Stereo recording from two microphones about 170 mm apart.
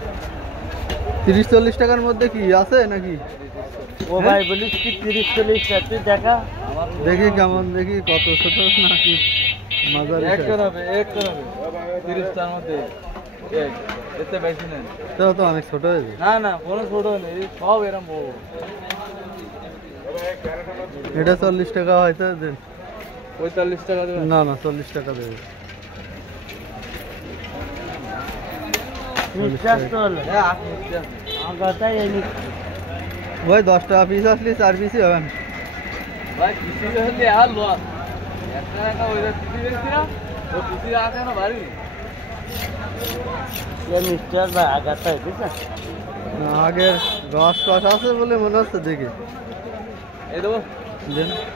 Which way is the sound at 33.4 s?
65° right (ahead or behind).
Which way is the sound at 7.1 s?
80° right.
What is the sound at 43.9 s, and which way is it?
Speech, 30° right (ahead or behind).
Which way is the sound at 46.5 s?
65° right (ahead or behind).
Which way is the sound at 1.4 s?
90° right.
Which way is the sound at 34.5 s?
65° right (ahead or behind).